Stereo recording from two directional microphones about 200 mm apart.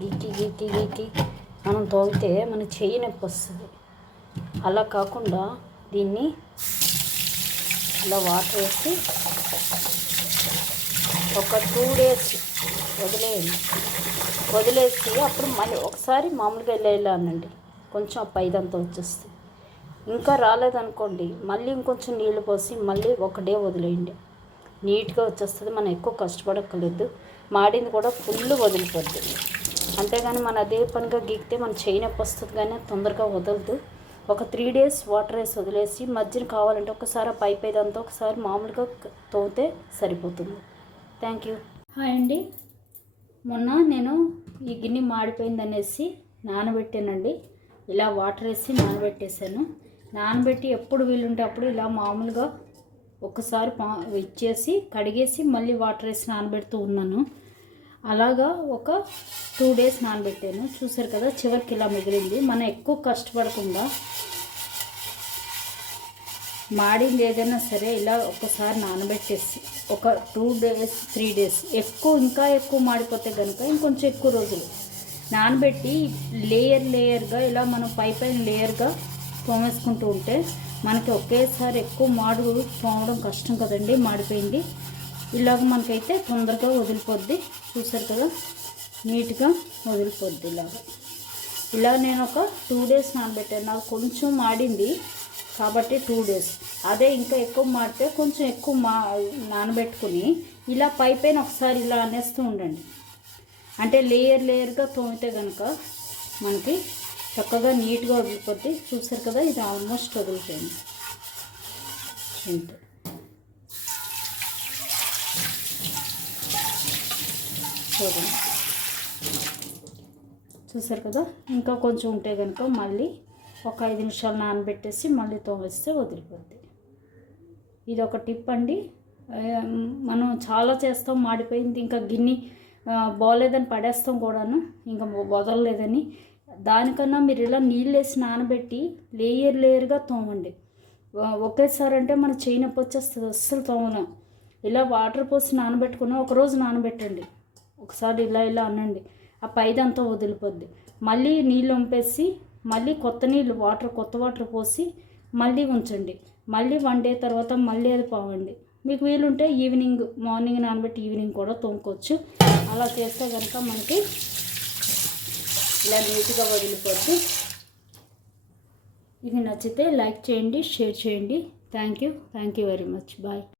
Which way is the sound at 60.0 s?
40° left (ahead or behind).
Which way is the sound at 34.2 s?
Centre (ahead or behind).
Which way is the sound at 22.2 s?
5° right (ahead or behind).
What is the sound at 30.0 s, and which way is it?
A woman's voice, 5° right (ahead or behind).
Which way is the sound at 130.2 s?
35° left (ahead or behind).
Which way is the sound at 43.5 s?
40° left (ahead or behind).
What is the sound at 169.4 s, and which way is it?
A woman's voice, 55° left (ahead or behind).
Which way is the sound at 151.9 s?
40° left (ahead or behind).